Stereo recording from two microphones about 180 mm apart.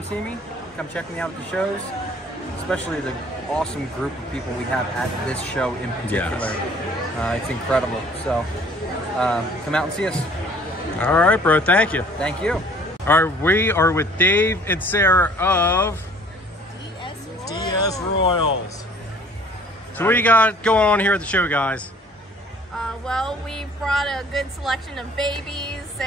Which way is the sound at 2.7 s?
5° left (ahead or behind).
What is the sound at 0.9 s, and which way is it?
Speech, 5° left (ahead or behind).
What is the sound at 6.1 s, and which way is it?
Speech, 10° left (ahead or behind).